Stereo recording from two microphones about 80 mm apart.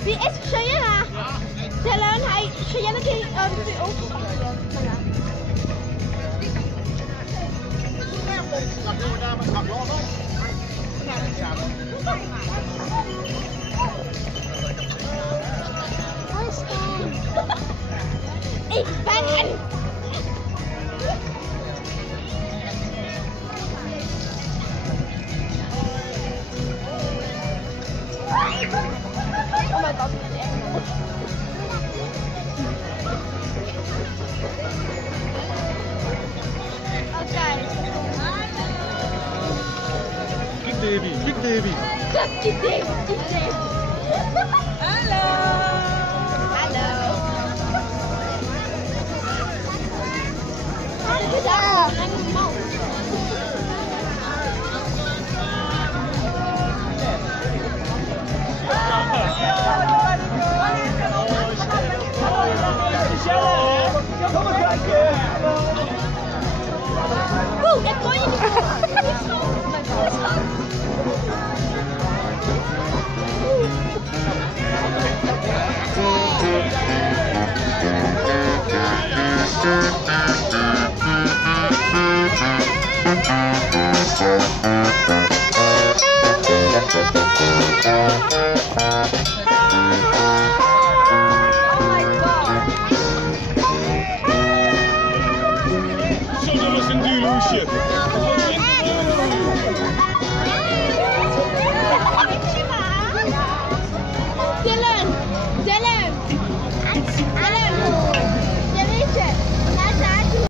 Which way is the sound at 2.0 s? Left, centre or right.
Left.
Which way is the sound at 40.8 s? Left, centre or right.
Left.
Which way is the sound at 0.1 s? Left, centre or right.
Left.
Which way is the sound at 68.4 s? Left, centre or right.
Left.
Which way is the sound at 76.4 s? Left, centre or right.
Centre.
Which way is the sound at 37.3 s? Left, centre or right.
Left.